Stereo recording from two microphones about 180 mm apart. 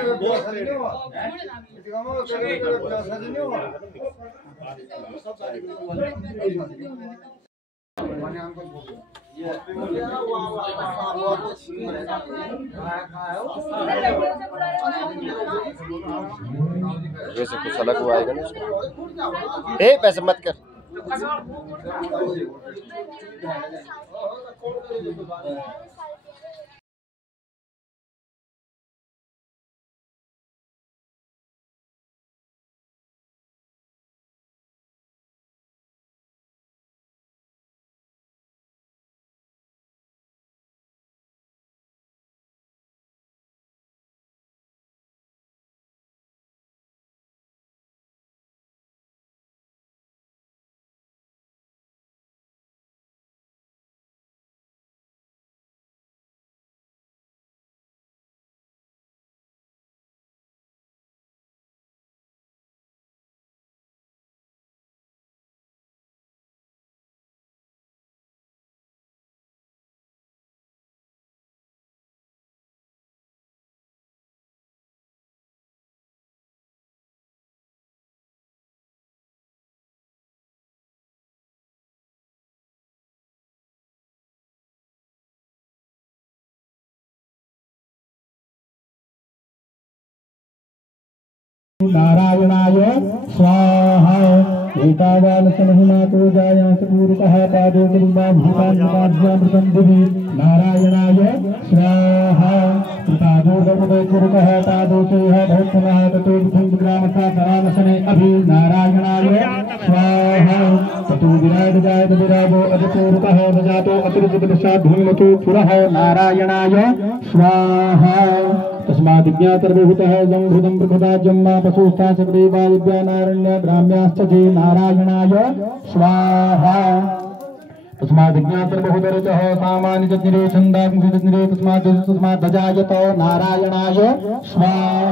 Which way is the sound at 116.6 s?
5° left (ahead or behind).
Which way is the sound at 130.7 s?
10° left (ahead or behind).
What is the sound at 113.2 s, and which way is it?
A man's voice, 50° left (ahead or behind).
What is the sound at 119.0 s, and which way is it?
Speech, 35° right (ahead or behind).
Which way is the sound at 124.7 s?
40° right (ahead or behind).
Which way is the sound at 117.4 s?
20° right (ahead or behind).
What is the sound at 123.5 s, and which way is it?
Music, 45° right (ahead or behind).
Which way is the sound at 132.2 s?
5° right (ahead or behind).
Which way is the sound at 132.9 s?
15° left (ahead or behind).